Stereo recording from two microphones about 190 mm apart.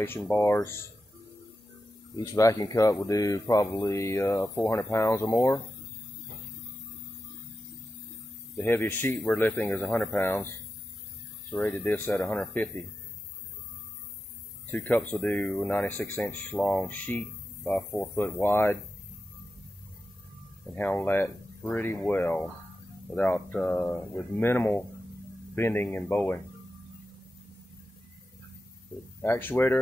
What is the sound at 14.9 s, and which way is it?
Speech, 5° left (ahead or behind).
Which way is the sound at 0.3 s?
15° left (ahead or behind).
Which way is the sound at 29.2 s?
15° left (ahead or behind).